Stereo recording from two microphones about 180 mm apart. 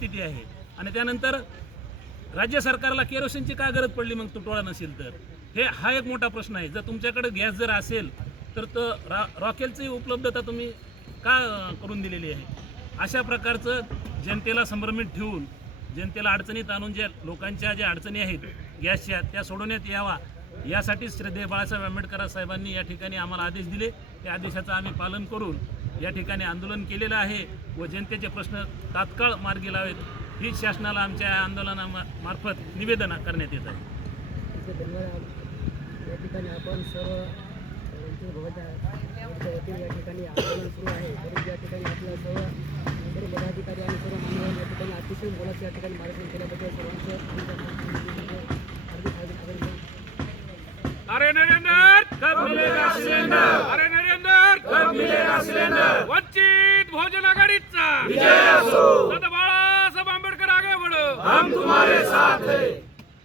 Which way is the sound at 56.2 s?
35° left (ahead or behind).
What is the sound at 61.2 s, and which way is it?
Battle cry, centre (ahead or behind).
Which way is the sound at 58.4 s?
5° right (ahead or behind).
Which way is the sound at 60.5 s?
40° left (ahead or behind).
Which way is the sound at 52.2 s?
5° left (ahead or behind).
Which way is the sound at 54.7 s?
5° left (ahead or behind).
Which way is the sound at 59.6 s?
35° left (ahead or behind).